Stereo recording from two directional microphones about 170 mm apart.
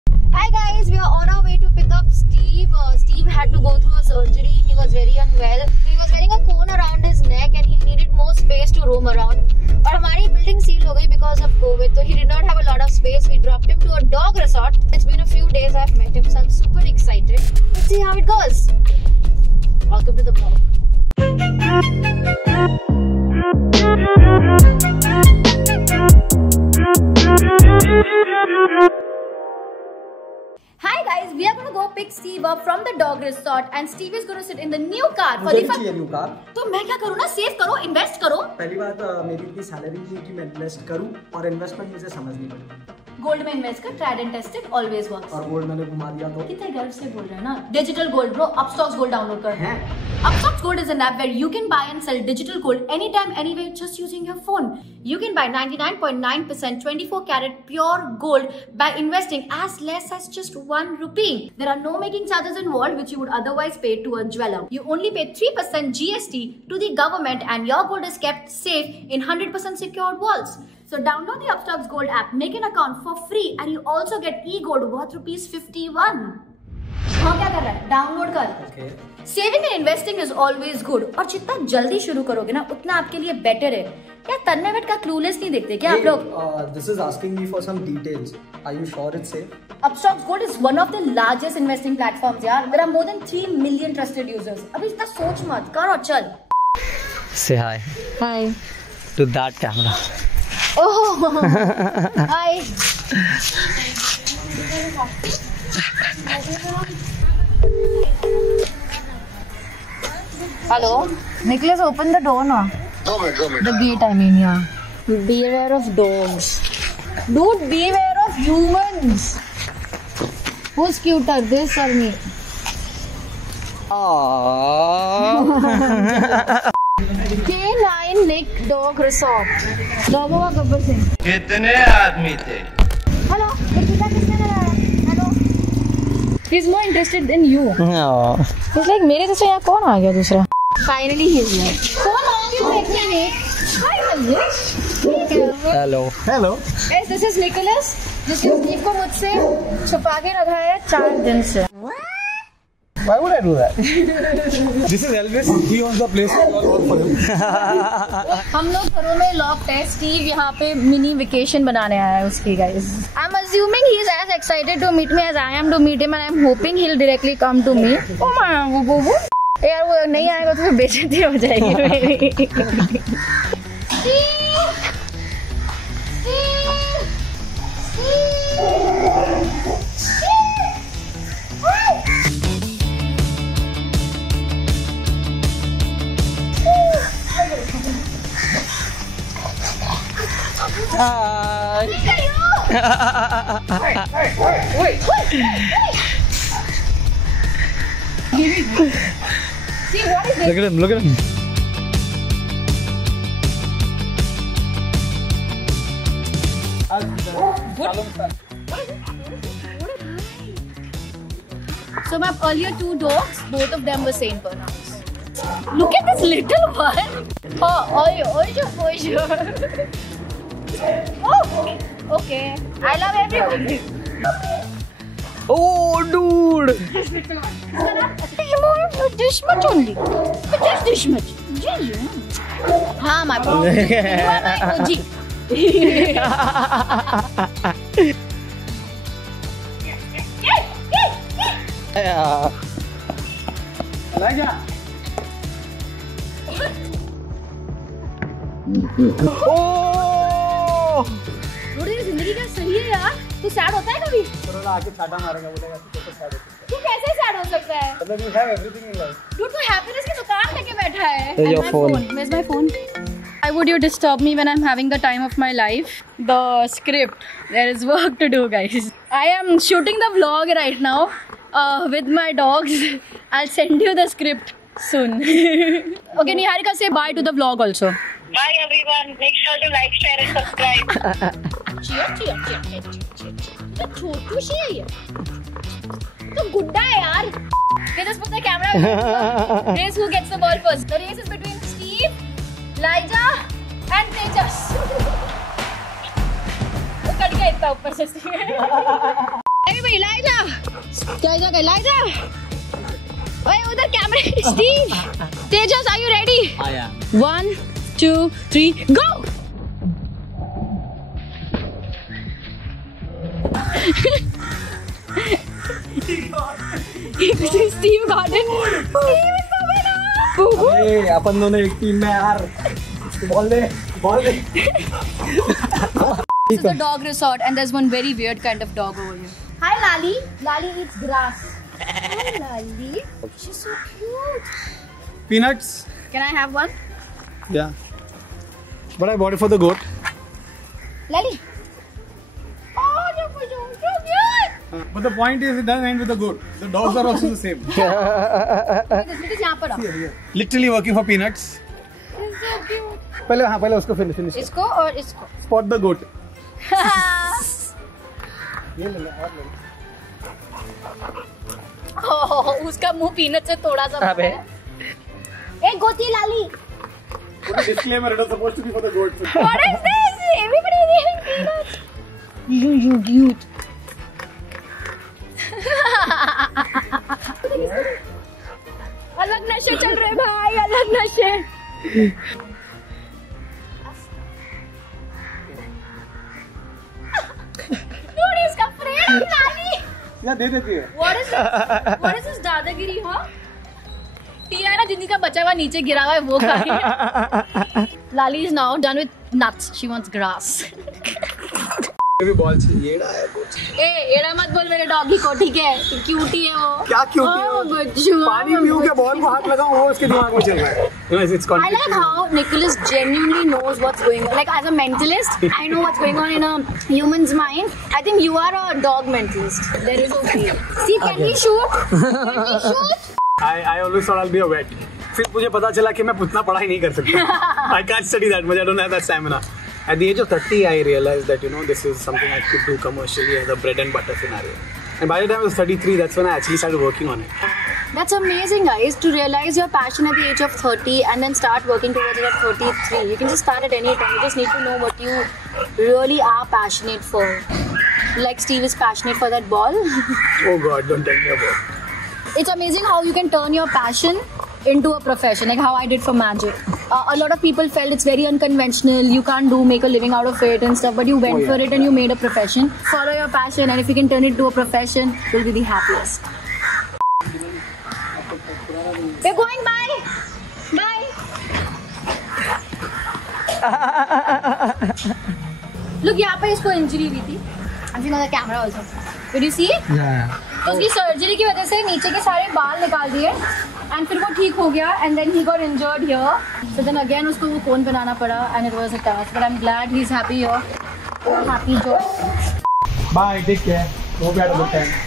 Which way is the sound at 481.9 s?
20° left (ahead or behind).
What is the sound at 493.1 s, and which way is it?
Speech, 10° left (ahead or behind).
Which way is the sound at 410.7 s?
Centre (ahead or behind).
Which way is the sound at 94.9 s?
15° right (ahead or behind).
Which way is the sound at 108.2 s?
Centre (ahead or behind).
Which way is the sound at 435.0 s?
Centre (ahead or behind).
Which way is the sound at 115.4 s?
25° left (ahead or behind).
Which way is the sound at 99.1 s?
Centre (ahead or behind).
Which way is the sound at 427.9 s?
Centre (ahead or behind).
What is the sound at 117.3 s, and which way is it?
Speech, centre (ahead or behind).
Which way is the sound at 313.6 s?
5° right (ahead or behind).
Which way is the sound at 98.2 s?
25° right (ahead or behind).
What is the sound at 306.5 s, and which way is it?
Speech, centre (ahead or behind).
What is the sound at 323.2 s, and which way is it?
Speech, centre (ahead or behind).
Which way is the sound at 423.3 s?
Centre (ahead or behind).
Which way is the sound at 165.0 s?
15° right (ahead or behind).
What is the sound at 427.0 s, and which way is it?
A woman's voice, 10° right (ahead or behind).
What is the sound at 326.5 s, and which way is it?
A woman's voice, 10° left (ahead or behind).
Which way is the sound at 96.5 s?
Centre (ahead or behind).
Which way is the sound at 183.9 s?
Centre (ahead or behind).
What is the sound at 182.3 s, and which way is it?
Music, centre (ahead or behind).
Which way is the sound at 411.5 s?
20° right (ahead or behind).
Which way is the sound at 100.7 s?
20° right (ahead or behind).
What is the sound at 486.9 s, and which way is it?
Speech, 15° right (ahead or behind).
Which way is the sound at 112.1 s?
15° right (ahead or behind).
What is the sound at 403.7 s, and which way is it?
Speech, 20° left (ahead or behind).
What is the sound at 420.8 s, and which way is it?
Speech, 15° right (ahead or behind).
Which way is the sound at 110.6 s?
Centre (ahead or behind).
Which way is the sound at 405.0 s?
20° right (ahead or behind).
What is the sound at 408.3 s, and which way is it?
Speech, 20° left (ahead or behind).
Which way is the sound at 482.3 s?
5° right (ahead or behind).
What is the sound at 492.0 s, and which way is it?
Music, centre (ahead or behind).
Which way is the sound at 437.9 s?
15° right (ahead or behind).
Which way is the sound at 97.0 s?
15° right (ahead or behind).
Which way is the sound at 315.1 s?
5° right (ahead or behind).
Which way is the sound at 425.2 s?
Centre (ahead or behind).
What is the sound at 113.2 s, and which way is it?
Speech, centre (ahead or behind).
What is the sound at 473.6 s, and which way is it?
Speech, 5° left (ahead or behind).